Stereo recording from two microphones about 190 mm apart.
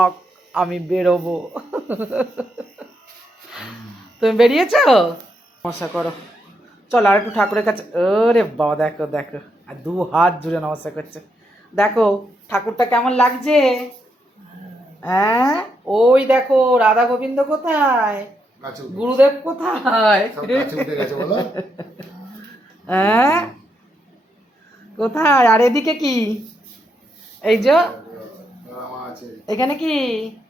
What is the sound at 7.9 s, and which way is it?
A man's voice, centre (ahead or behind).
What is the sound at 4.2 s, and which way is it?
A man's voice, centre (ahead or behind).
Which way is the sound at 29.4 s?
20° left (ahead or behind).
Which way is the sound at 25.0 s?
15° left (ahead or behind).